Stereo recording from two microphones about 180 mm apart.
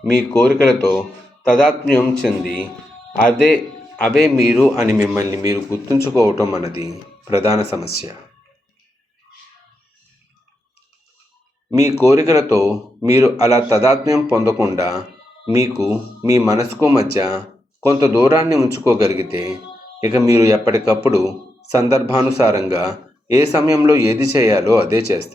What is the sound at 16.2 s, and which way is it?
A man's voice, 20° right (ahead or behind).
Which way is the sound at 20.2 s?
15° right (ahead or behind).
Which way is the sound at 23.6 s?
15° right (ahead or behind).